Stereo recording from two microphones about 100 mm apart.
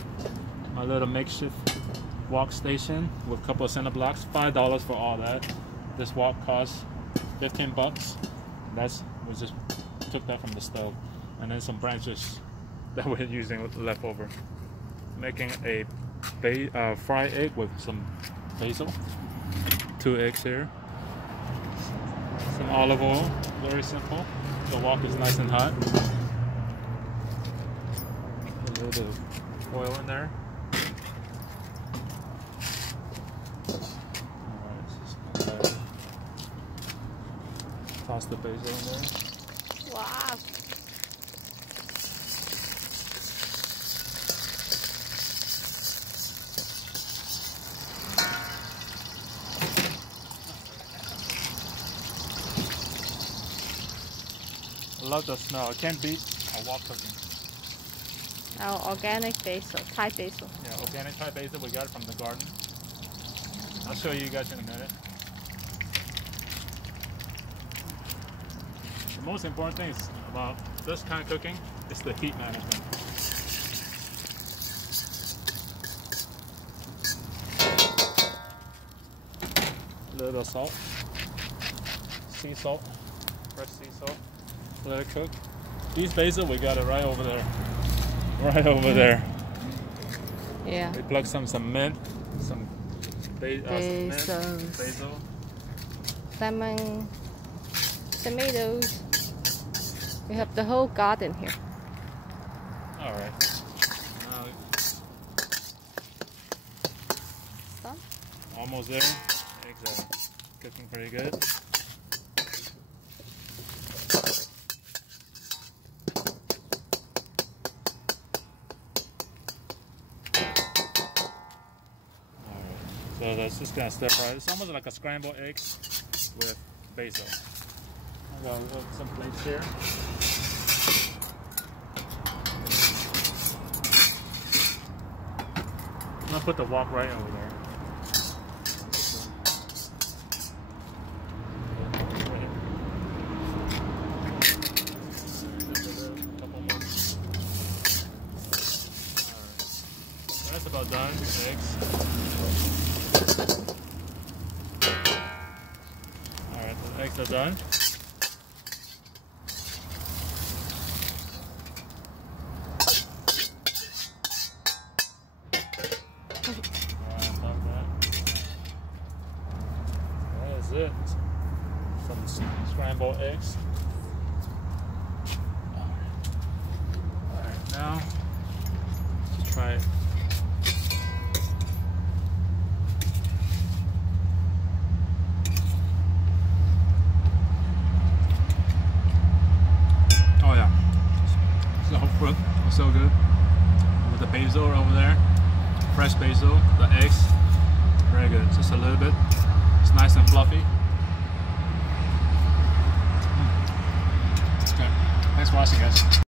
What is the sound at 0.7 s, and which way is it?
Speech, 55° right (ahead or behind).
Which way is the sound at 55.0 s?
10° right (ahead or behind).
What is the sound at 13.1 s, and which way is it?
Speech, 25° right (ahead or behind).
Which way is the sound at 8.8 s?
90° right.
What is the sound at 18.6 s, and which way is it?
Speech, 90° right.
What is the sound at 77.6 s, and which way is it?
Music, 45° left (ahead or behind).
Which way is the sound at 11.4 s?
90° right.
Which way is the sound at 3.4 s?
75° right (ahead or behind).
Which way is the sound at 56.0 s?
45° left (ahead or behind).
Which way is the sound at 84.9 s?
60° right (ahead or behind).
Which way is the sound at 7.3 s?
65° right (ahead or behind).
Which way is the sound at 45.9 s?
30° left (ahead or behind).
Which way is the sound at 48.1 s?
30° left (ahead or behind).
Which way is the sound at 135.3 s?
5° left (ahead or behind).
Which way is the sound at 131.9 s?
50° left (ahead or behind).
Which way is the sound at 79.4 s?
80° left.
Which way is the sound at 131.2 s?
25° left (ahead or behind).